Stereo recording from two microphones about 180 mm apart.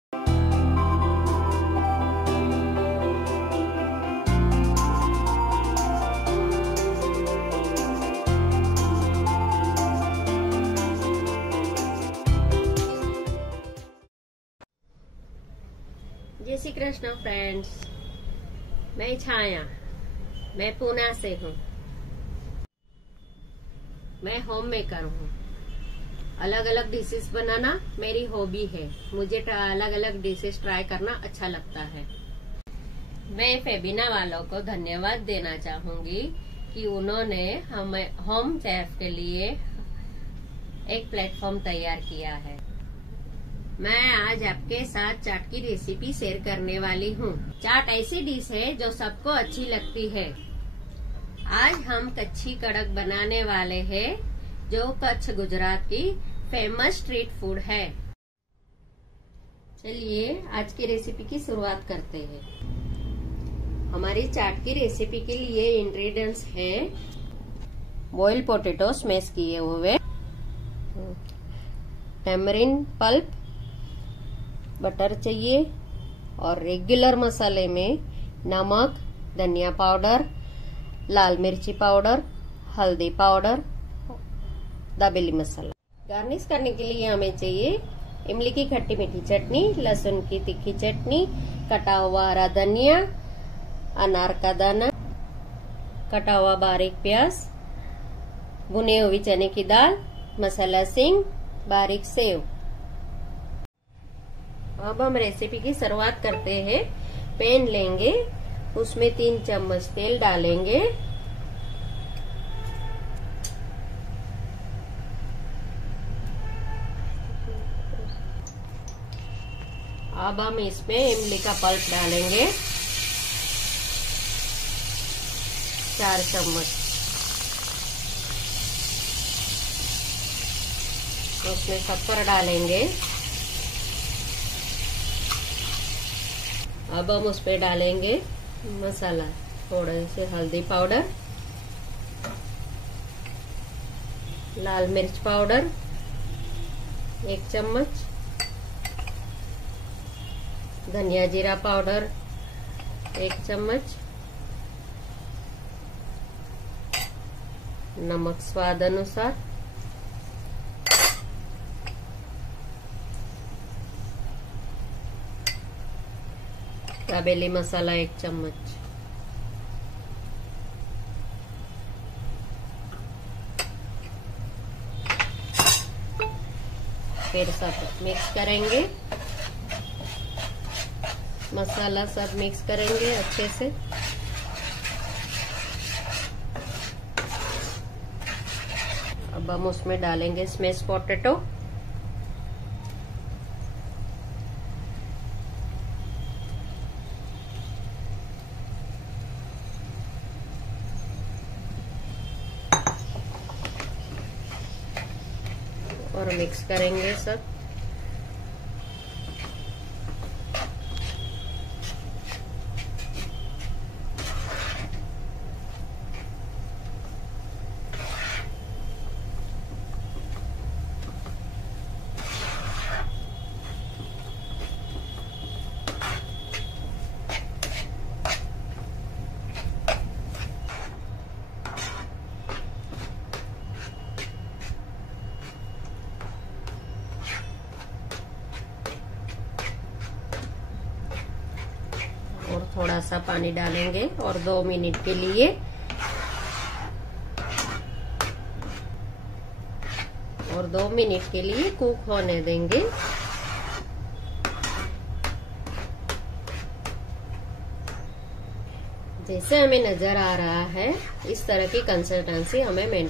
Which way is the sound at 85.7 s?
40° left (ahead or behind).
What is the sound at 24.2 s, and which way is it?
Speech, 15° left (ahead or behind).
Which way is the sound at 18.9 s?
20° left (ahead or behind).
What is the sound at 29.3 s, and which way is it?
A woman's voice, 20° left (ahead or behind).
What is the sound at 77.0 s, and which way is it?
A woman's voice, 50° left (ahead or behind).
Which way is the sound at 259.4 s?
25° left (ahead or behind).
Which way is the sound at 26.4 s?
20° left (ahead or behind).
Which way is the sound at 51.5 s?
20° left (ahead or behind).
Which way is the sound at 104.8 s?
15° left (ahead or behind).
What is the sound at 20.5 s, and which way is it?
A woman's voice, 20° left (ahead or behind).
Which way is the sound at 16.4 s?
20° left (ahead or behind).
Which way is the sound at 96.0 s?
35° left (ahead or behind).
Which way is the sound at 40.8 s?
20° left (ahead or behind).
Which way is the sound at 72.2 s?
40° left (ahead or behind).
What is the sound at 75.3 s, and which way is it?
Speech, 90° left.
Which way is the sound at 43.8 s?
20° left (ahead or behind).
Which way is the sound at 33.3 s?
20° left (ahead or behind).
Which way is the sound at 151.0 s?
20° left (ahead or behind).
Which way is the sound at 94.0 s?
45° left (ahead or behind).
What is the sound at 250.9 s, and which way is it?
A woman's voice, 20° left (ahead or behind).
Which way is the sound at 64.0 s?
20° left (ahead or behind).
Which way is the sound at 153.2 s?
20° left (ahead or behind).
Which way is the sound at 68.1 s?
15° left (ahead or behind).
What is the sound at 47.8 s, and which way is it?
A woman's voice, 25° left (ahead or behind).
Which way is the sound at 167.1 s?
15° left (ahead or behind).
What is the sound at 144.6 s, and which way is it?
A woman's voice, 20° left (ahead or behind).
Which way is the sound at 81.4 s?
45° left (ahead or behind).